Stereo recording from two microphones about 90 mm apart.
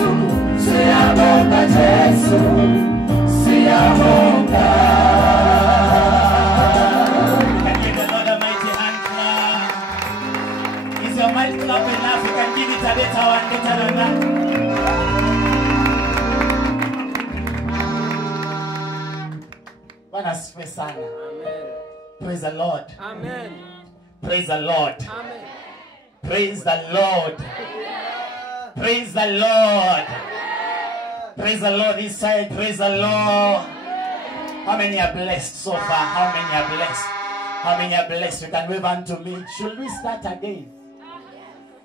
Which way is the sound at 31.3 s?
45° left (ahead or behind).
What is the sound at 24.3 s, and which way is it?
A man's voice, 50° left (ahead or behind).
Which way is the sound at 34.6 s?
50° left (ahead or behind).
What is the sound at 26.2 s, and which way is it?
A man's voice, 45° left (ahead or behind).